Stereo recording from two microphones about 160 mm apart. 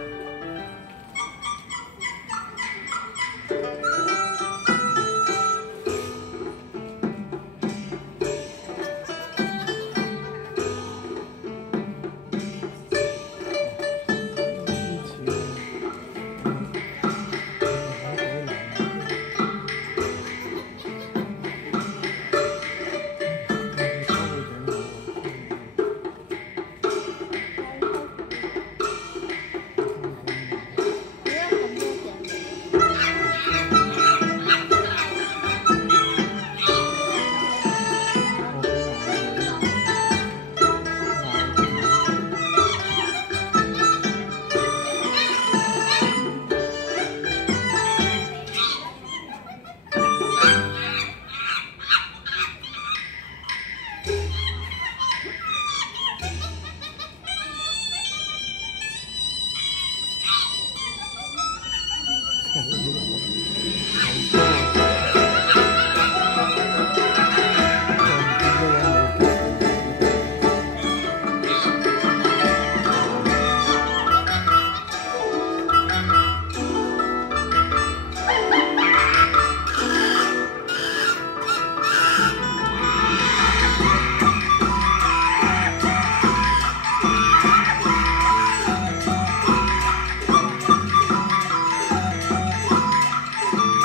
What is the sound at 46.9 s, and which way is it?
Music, 45° right (ahead or behind).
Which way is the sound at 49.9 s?
50° right (ahead or behind).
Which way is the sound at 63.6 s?
50° right (ahead or behind).